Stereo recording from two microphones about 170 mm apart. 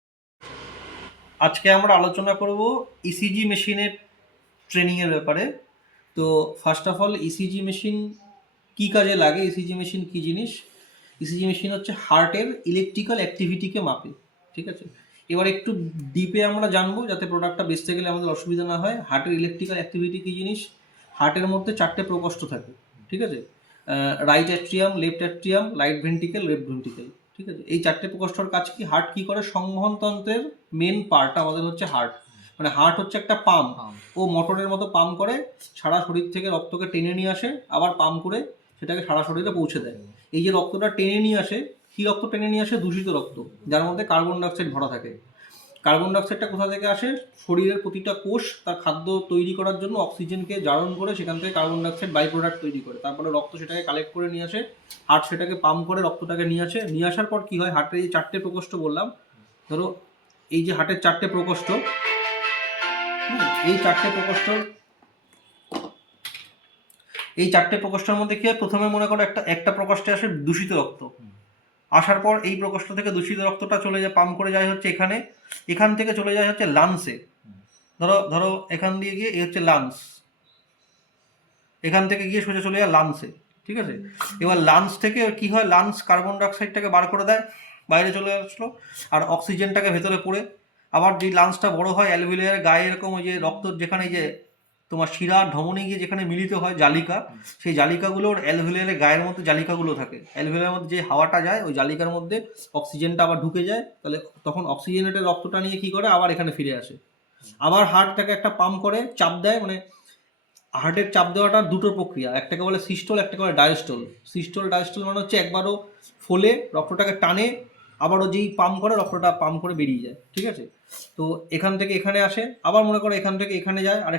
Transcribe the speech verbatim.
আজকে আমরা আলোচনা করব ইসিজি মেশিনের ট্রেনিংয়ের ব্যাপারে। তো first of all ECG machine কী কাজে লাগে, ইসিজি মেশিন কী জিনিস? ইসিজি মেশিন হচ্ছে হার্টের ইলেকট্রিক্যাল অ্যাক্টিভিটিকে মাপে, ঠিক আছে? এবার একটু ডিপে আমরা জানবো যাতে প্রোডাক্টটা বেচতে গেলে আমাদের অসুবিধা না হয়। হার্টের ইলেকট্রিক্যাল অ্যাক্টিভিটি কী জিনিস? হার্টের মধ্যে চারটে প্রকোষ্ঠ থাকে, ঠিক আছে? Right atrium, left atrium, right ventricle, left ventricle, ঠিক আছে? এই চারটে প্রকোষ্ঠর কাজ কি? হার্ট কী করে? সংবহনতন্ত্রের মেন পার্ট আমাদের হচ্ছে হার্ট। মানে হার্ট হচ্ছে একটা পাম্প, ও মোটরের মতো পাম্প করে সারা শরীর থেকে রক্তকে টেনে নিয়ে আসে, আবার পাম্প করে সেটাকে সারা শরীরে পৌঁছে দেয়। এই যে রক্তটা টেনে নিয়ে আসে, কী রক্ত টেনে নিয়ে আসে? দূষিত রক্ত, যার মধ্যে কার্বন ডাইঅক্সাইড ভরা থাকে। কার্বন ডাইঅক্সাইডটা কোথা থেকে আসে? শরীরের প্রতিটা কোষ তার খাদ্য তৈরি করার জন্য অক্সিজেনকে জারণ করে সেখান থেকে কার্বন ডাইঅক্সাইড বাই প্রোডাক্ট তৈরি করে, তারপরে রক্ত সেটাকে কালেক্ট করে নিয়ে আসে, হার্ট সেটাকে পাম্প করে রক্তটাকে নিয়ে আসে। নিয়ে আসার পর কী হয়? হার্টের এই চারটে প্রকোষ্ঠ বললাম, ধরো এই যে হার্টের চারটে প্রকোষ্ঠ, এই চারটে প্রকোষ্ঠ এই চারটে প্রকোষ্ঠের মধ্যে কি হয়? প্রথমে মনে করো একটা একটা প্রকোষ্ঠে আসে দূষিত রক্ত, আসার পর এই প্রকোষ্ঠ থেকে দূষিত রক্তটা চলে যায়, পাম্প করে যায় হচ্ছে এখানে, এখান থেকে চলে যায় হচ্ছে লাংসে। ধরো ধরো এখান দিয়ে গিয়ে এই হচ্ছে লাংস, এখান থেকে গিয়ে সোজা চলে যায় লাংসে, ঠিক আছে? এবার লাংস থেকে কি হয়? লাংস কার্বন ডাইঅক্সাইডটাকে বার করে দেয়, বাইরে চলে আসলো, আর অক্সিজেনটাকে ভেতরে পড়ে আবার যে লাংসটা বড় হয় অ্যালভিওলার গায়ে এরকম ওই যে রক্ত যেখানে যে তোমার শিরা ধমনী গিয়ে যেখানে মিলিত হয় জালিকা, সেই জালিকাগুলোর অ্যালভিওলারের গায়ের মধ্যে জালিকাগুলো থাকে। অ্যালভিওলারের মধ্যে যে হাওয়াটা যায় ওই জালিকার মধ্যে অক্সিজেনটা আবার ঢুকে যায়, তাহলে তখন অক্সিজেনেটের রক্তটা নিয়ে কী করে? আবার এখানে ফিরে আসে। আবার হার্টটাকে একটা পাম্প করে চাপ দেয়, মানে হার্টের চাপ দেওয়াটা দুটো প্রক্রিয়া, একটাকে বলে সিস্টোল, একটাকে বলে ডায়াস্টোল। সিস্টোল ডায়াস্টোল মানে হচ্ছে একবারও ফোলে রক্তটাকে টানে, আবারও যেই পাম্প করে রক্তটা পাম্প করে বেরিয়ে যায়, ঠিক আছে? তো এখান থেকে এখানে আসে, আবার মনে করো এখান থেকে এখানে যায়, আর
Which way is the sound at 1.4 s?
50° left (ahead or behind).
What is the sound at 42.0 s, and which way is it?
Speech, 45° left (ahead or behind).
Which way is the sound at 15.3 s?
45° left (ahead or behind).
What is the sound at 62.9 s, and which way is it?
Music, 15° left (ahead or behind).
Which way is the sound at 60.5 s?
45° left (ahead or behind).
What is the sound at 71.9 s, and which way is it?
Speech, 50° left (ahead or behind).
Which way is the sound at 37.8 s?
65° left (ahead or behind).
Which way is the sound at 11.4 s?
45° left (ahead or behind).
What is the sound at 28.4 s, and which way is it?
Speech, 40° left (ahead or behind).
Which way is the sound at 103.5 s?
45° left (ahead or behind).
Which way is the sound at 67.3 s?
45° left (ahead or behind).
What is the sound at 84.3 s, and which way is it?
Speech, 45° left (ahead or behind).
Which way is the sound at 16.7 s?
45° left (ahead or behind).